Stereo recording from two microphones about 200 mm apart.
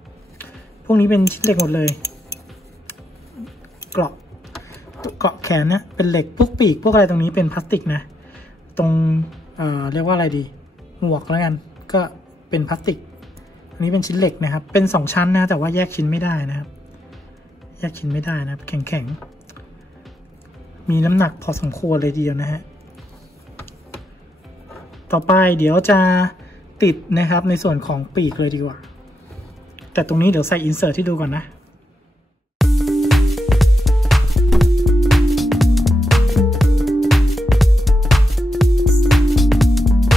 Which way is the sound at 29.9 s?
10° left (ahead or behind).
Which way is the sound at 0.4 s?
10° left (ahead or behind).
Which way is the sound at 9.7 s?
20° left (ahead or behind).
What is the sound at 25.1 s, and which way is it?
Speech, 10° left (ahead or behind).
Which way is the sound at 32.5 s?
Centre (ahead or behind).